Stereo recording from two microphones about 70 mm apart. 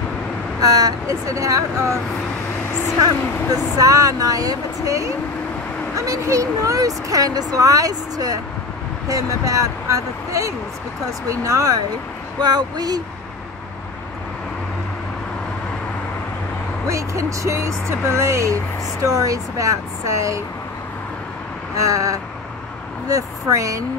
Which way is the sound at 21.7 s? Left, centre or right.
Right.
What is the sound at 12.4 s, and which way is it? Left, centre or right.
Speech, right.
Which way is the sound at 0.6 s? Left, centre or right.
Right.